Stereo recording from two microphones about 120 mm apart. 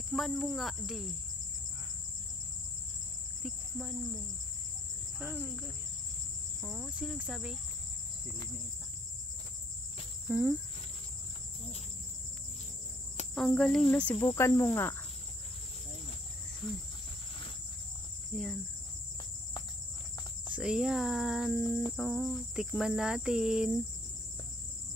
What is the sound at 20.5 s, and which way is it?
Cricket, 5° right (ahead or behind).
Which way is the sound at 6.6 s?
5° right (ahead or behind).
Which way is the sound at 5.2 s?
20° right (ahead or behind).